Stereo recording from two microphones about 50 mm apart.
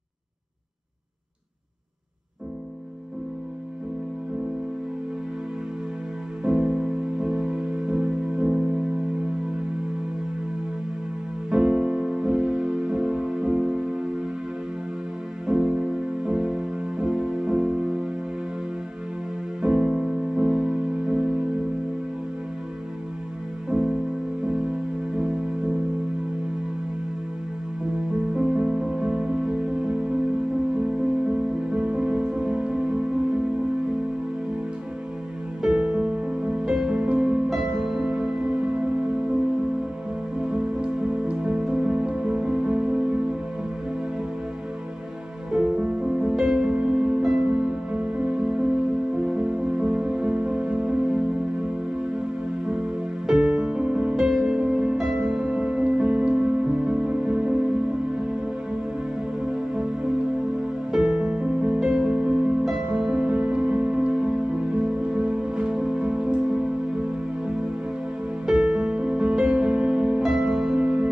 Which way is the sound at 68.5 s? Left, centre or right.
Centre.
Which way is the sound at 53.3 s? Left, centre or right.
Right.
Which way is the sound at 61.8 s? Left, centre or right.
Centre.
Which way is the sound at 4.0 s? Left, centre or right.
Centre.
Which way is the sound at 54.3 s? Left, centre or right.
Centre.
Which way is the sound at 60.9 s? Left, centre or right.
Right.